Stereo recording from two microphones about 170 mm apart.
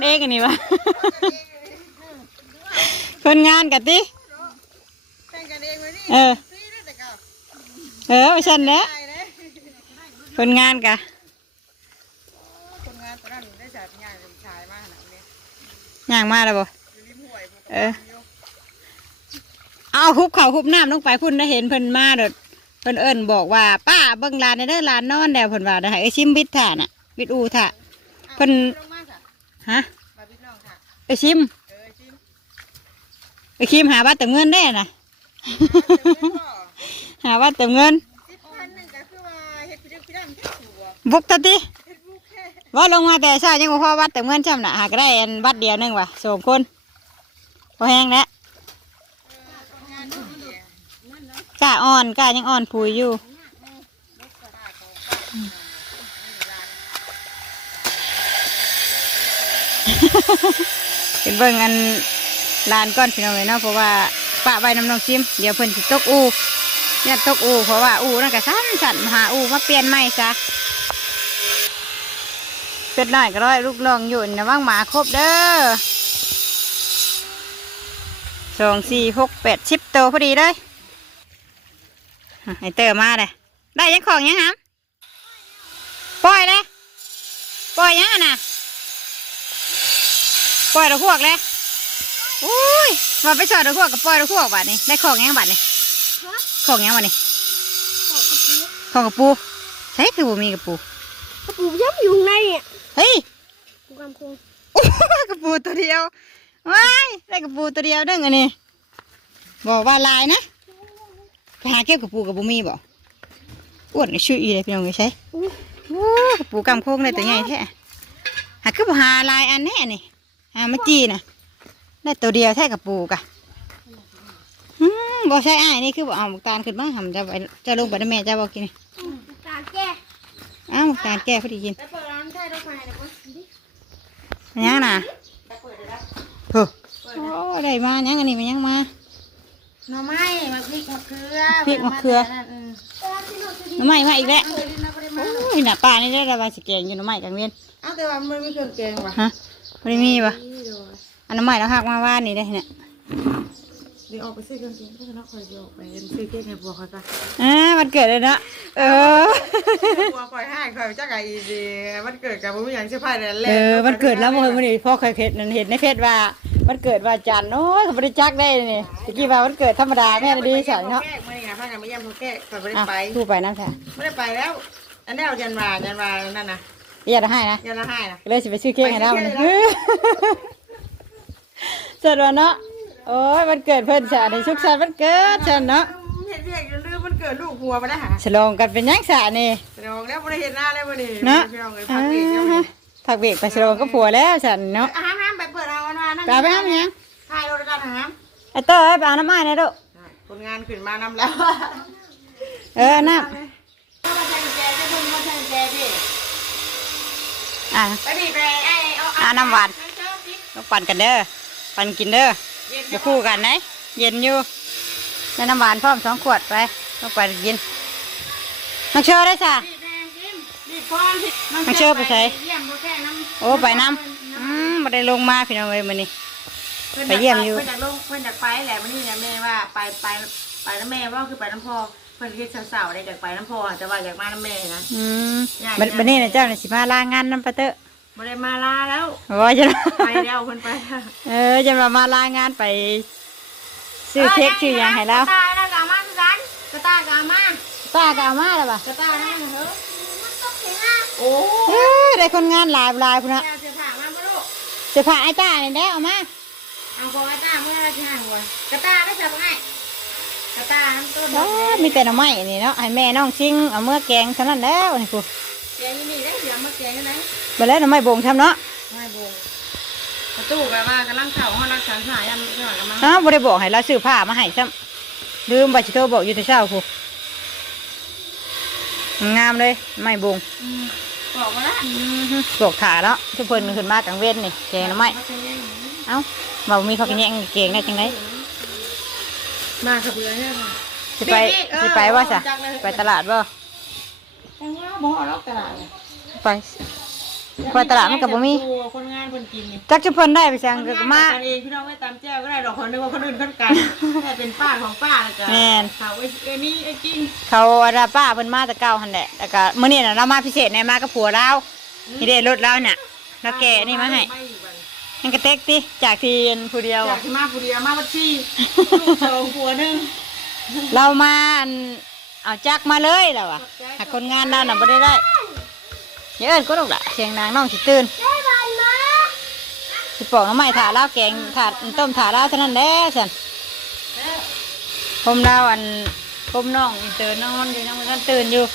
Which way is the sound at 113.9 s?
45° left (ahead or behind).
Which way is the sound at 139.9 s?
65° left (ahead or behind).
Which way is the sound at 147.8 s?
55° left (ahead or behind).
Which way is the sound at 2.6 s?
35° left (ahead or behind).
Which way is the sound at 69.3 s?
15° right (ahead or behind).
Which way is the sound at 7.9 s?
35° left (ahead or behind).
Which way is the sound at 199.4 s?
40° left (ahead or behind).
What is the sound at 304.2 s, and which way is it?
Speech, 20° left (ahead or behind).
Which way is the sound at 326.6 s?
Centre (ahead or behind).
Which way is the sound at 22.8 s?
60° left (ahead or behind).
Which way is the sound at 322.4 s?
20° left (ahead or behind).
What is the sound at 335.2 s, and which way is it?
Speech, 30° left (ahead or behind).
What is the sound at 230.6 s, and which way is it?
Speech, 10° left (ahead or behind).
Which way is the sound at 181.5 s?
35° right (ahead or behind).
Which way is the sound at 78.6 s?
Centre (ahead or behind).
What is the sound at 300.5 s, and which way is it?
Speech, 45° left (ahead or behind).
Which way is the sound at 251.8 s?
25° right (ahead or behind).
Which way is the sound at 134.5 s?
15° left (ahead or behind).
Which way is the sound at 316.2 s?
25° left (ahead or behind).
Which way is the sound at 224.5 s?
15° left (ahead or behind).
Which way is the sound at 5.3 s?
80° left.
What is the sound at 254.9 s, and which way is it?
Speech, 20° right (ahead or behind).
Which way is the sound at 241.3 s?
25° right (ahead or behind).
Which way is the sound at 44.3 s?
30° left (ahead or behind).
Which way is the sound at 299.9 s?
20° left (ahead or behind).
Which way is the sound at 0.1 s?
40° left (ahead or behind).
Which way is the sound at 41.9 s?
85° left.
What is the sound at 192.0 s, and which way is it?
Speech, 35° right (ahead or behind).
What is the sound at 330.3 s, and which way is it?
Speech, 25° left (ahead or behind).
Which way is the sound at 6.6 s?
85° left.